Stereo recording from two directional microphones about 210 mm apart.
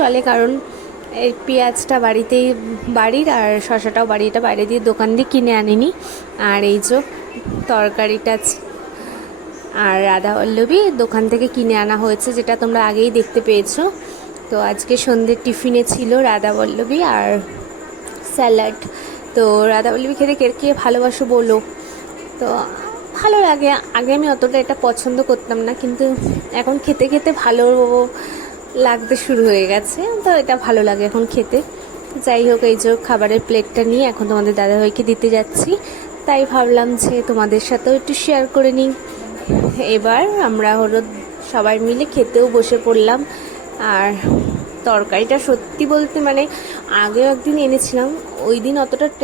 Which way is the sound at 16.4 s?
35° right (ahead or behind).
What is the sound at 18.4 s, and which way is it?
Speech, 35° right (ahead or behind).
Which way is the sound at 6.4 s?
45° right (ahead or behind).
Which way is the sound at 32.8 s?
40° right (ahead or behind).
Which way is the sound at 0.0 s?
40° right (ahead or behind).